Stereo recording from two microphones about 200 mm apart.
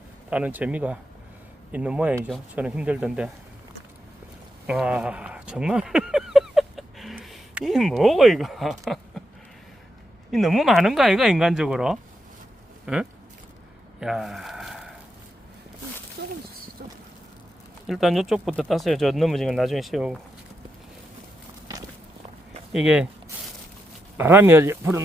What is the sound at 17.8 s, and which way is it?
Speech, centre (ahead or behind).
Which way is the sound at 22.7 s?
5° right (ahead or behind).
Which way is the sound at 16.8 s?
45° right (ahead or behind).